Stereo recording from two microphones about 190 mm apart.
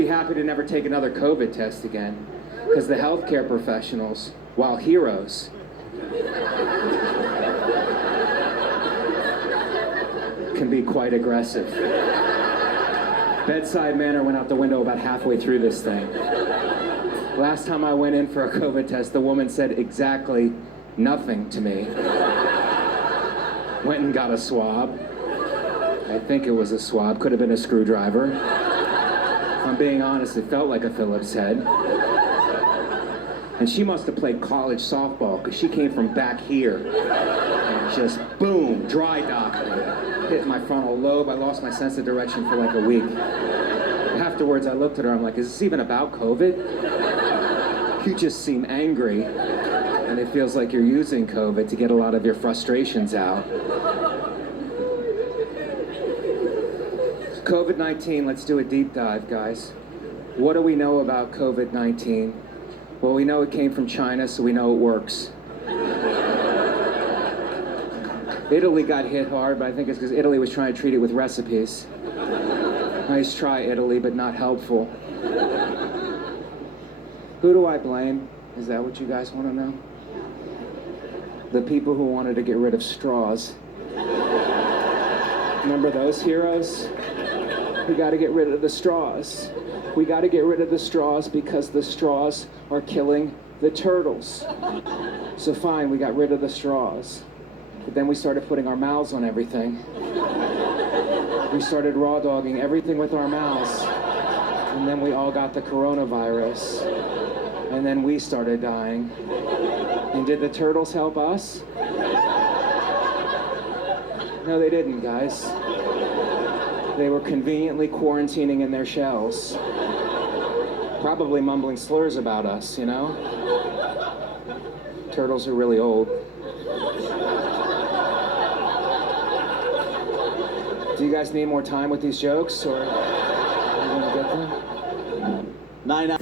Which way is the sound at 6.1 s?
50° right (ahead or behind).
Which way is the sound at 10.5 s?
50° right (ahead or behind).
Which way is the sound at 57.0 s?
50° right (ahead or behind).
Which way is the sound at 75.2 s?
50° right (ahead or behind).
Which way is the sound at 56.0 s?
50° right (ahead or behind).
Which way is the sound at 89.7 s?
45° right (ahead or behind).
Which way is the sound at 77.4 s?
50° right (ahead or behind).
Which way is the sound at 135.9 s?
40° right (ahead or behind).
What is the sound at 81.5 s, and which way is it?
A man's voice, 45° right (ahead or behind).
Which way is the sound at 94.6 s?
45° right (ahead or behind).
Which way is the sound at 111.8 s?
45° right (ahead or behind).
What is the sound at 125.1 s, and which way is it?
Speech, 40° right (ahead or behind).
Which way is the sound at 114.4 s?
45° right (ahead or behind).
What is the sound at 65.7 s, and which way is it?
Snicker, 50° right (ahead or behind).